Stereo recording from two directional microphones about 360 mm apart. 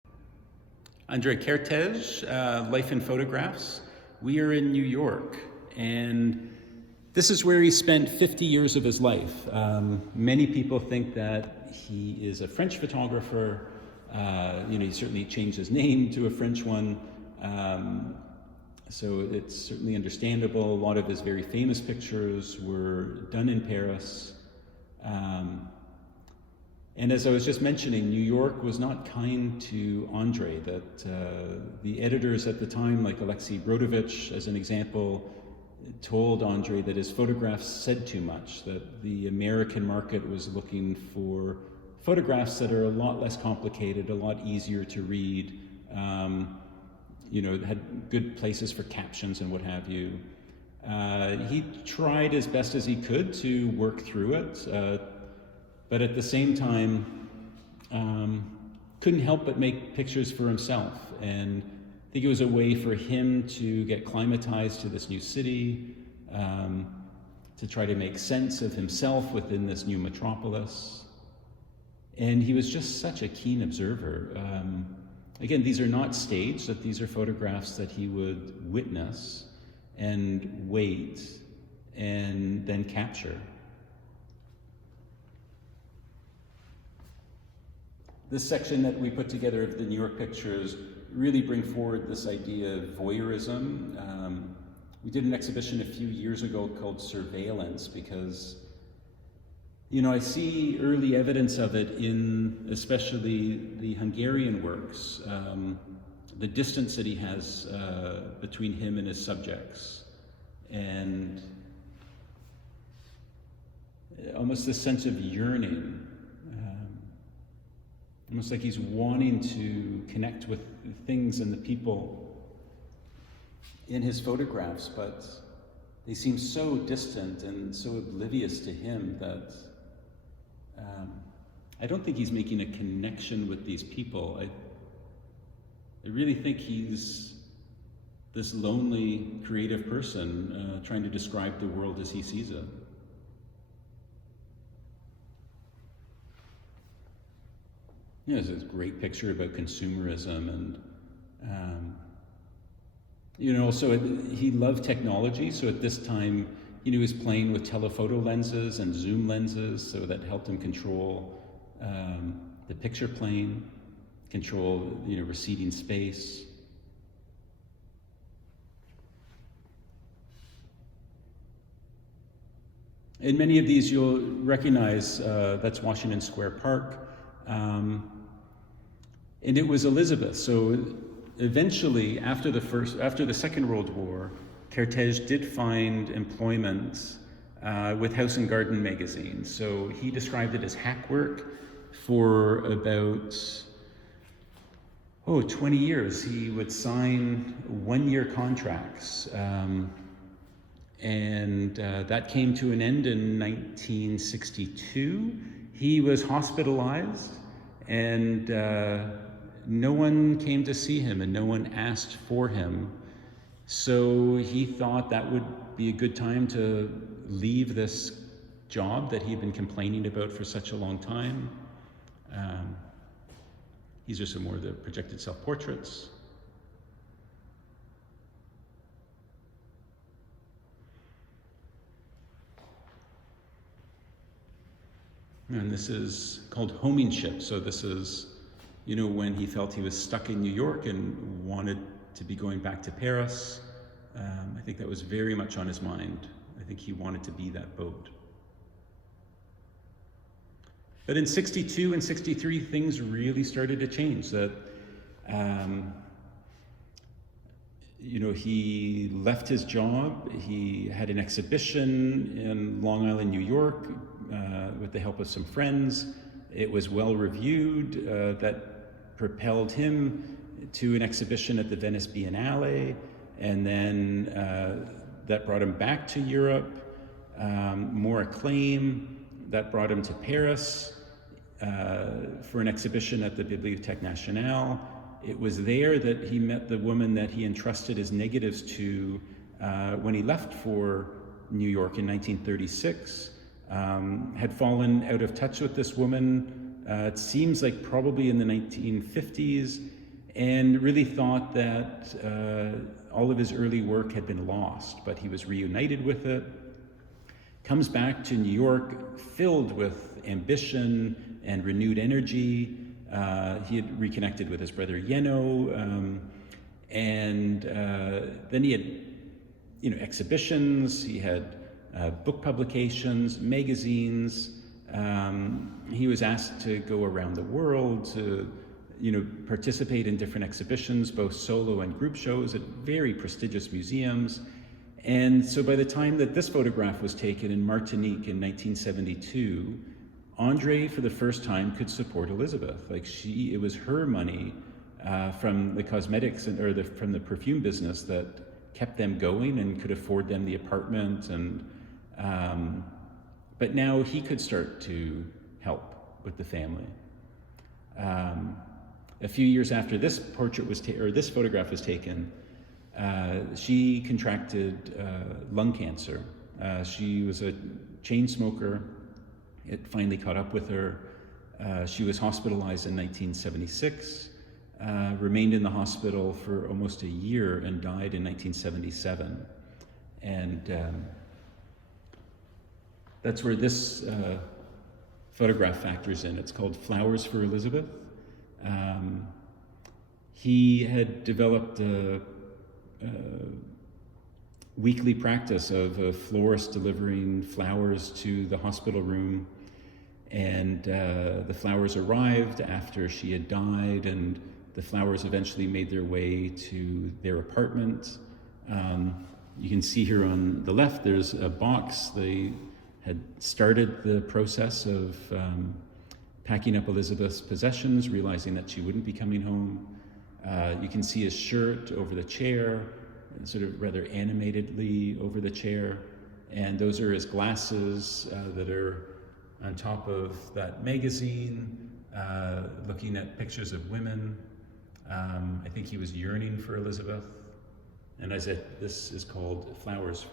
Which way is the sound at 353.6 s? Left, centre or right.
Centre.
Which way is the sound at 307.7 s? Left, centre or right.
Centre.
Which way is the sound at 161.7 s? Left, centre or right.
Centre.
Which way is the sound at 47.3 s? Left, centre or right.
Centre.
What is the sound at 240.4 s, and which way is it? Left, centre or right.
A man's voice, centre.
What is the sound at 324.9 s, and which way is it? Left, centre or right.
Music, centre.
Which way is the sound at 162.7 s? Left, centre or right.
Centre.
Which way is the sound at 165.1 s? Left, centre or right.
Centre.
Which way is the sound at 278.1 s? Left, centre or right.
Centre.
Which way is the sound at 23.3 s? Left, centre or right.
Centre.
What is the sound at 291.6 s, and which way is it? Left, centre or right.
A man's voice, centre.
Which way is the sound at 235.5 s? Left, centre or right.
Centre.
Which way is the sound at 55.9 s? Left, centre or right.
Centre.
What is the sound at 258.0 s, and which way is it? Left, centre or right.
A man's voice, centre.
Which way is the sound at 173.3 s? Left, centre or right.
Centre.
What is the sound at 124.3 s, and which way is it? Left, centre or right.
A man's voice, centre.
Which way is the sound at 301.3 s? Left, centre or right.
Centre.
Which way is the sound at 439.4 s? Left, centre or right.
Centre.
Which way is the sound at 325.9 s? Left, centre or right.
Centre.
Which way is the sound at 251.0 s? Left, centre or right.
Centre.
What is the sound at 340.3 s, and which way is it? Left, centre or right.
A man's voice, centre.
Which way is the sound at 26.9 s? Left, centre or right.
Centre.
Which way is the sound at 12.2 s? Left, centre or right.
Centre.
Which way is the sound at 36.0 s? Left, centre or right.
Centre.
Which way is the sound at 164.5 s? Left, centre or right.
Left.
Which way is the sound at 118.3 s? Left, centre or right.
Centre.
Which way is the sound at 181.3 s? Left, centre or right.
Centre.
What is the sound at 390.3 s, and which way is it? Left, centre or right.
Speech, centre.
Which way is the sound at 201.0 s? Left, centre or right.
Centre.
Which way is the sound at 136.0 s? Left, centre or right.
Centre.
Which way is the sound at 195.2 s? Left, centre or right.
Centre.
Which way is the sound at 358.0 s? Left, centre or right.
Centre.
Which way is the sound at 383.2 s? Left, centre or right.
Centre.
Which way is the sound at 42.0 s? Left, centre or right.
Centre.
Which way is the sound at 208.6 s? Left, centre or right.
Centre.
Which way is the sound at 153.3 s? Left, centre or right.
Centre.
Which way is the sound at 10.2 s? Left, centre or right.
Centre.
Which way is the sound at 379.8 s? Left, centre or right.
Centre.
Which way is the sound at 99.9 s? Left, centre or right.
Centre.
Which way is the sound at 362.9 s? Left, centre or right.
Centre.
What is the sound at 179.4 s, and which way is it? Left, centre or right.
Speech, centre.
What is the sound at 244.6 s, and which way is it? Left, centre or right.
A man's voice, centre.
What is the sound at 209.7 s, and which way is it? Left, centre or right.
A man's voice, centre.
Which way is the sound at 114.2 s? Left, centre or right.
Centre.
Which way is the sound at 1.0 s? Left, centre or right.
Centre.